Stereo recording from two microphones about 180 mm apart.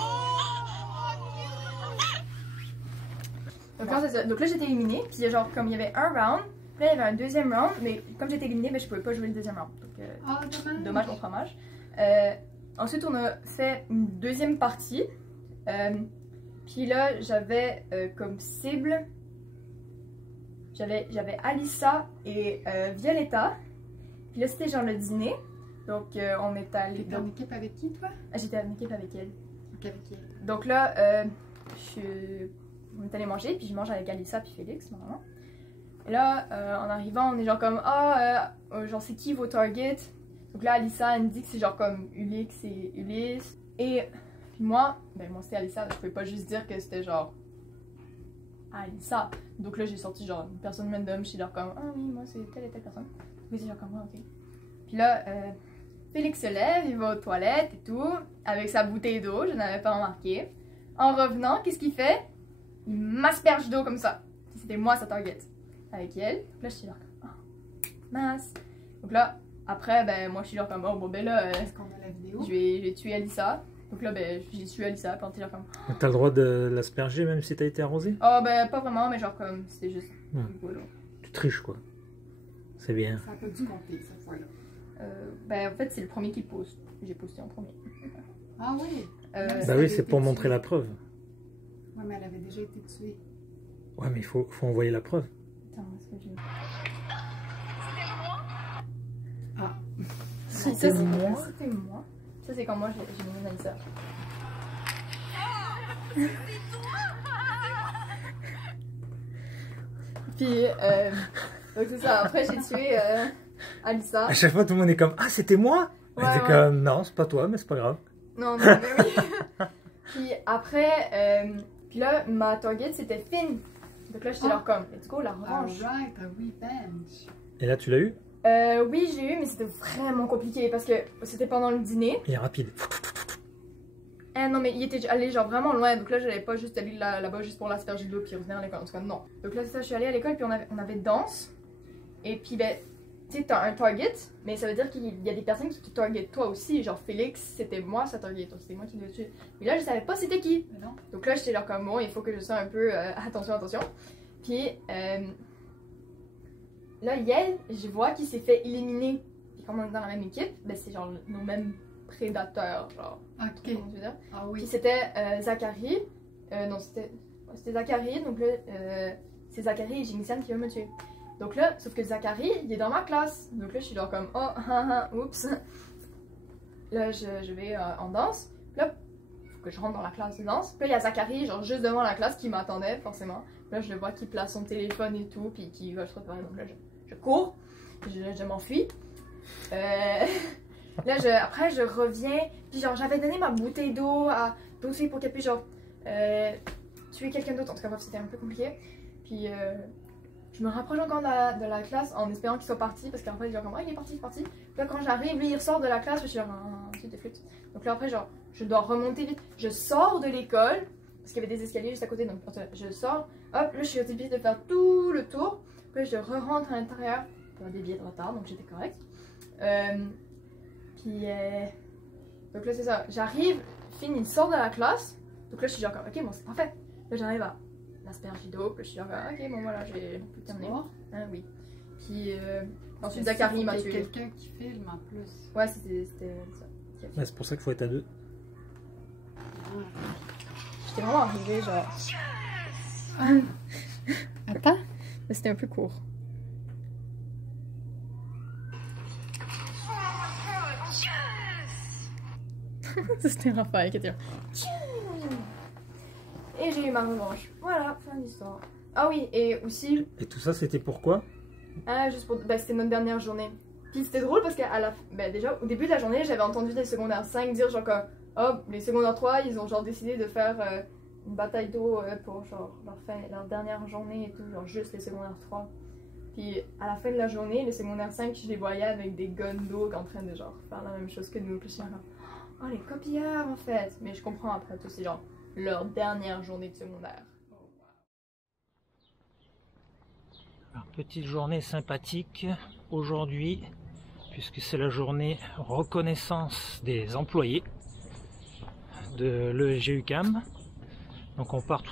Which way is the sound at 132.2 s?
20° right (ahead or behind).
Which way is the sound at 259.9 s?
25° right (ahead or behind).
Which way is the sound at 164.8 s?
5° right (ahead or behind).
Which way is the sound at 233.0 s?
10° right (ahead or behind).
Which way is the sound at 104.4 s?
5° right (ahead or behind).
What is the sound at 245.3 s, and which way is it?
Speech, 75° right (ahead or behind).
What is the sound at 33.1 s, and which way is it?
A woman's voice, 10° right (ahead or behind).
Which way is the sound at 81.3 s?
10° right (ahead or behind).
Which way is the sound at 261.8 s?
10° right (ahead or behind).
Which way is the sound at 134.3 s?
5° right (ahead or behind).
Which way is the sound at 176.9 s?
5° right (ahead or behind).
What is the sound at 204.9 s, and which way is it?
A woman's voice, 10° right (ahead or behind).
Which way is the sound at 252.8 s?
75° right (ahead or behind).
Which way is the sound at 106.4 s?
5° right (ahead or behind).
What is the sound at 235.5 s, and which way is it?
Speech, 10° right (ahead or behind).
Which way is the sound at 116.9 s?
25° right (ahead or behind).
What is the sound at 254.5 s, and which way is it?
Speech, 30° right (ahead or behind).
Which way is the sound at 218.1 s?
15° right (ahead or behind).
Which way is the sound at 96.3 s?
Centre (ahead or behind).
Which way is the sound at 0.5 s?
5° right (ahead or behind).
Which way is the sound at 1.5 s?
15° right (ahead or behind).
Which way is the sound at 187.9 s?
10° right (ahead or behind).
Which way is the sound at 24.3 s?
10° right (ahead or behind).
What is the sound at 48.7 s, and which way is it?
Speech, 5° right (ahead or behind).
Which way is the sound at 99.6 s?
65° left (ahead or behind).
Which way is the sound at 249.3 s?
10° right (ahead or behind).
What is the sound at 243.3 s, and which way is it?
Speech, 80° right.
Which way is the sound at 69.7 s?
5° right (ahead or behind).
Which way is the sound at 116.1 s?
15° right (ahead or behind).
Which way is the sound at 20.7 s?
5° right (ahead or behind).